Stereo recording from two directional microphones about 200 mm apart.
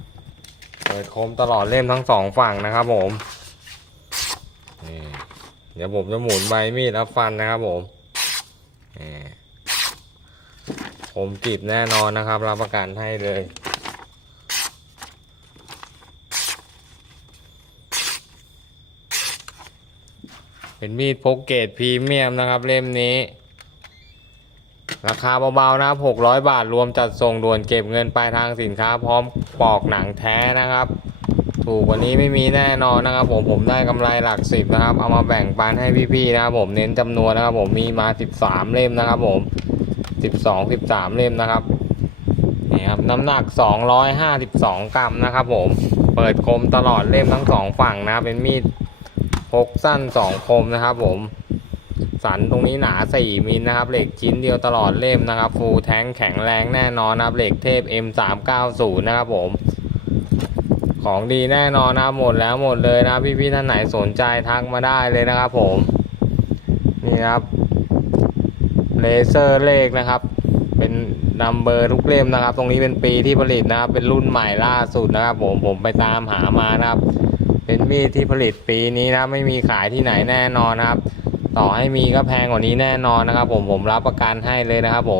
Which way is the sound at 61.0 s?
20° left (ahead or behind).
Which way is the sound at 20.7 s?
25° left (ahead or behind).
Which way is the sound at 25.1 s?
20° left (ahead or behind).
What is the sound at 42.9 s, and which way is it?
Speech, 30° left (ahead or behind).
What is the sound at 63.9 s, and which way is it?
Speech, 15° left (ahead or behind).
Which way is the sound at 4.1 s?
Centre (ahead or behind).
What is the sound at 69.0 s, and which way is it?
Speech, 20° left (ahead or behind).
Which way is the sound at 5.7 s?
25° right (ahead or behind).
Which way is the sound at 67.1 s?
15° left (ahead or behind).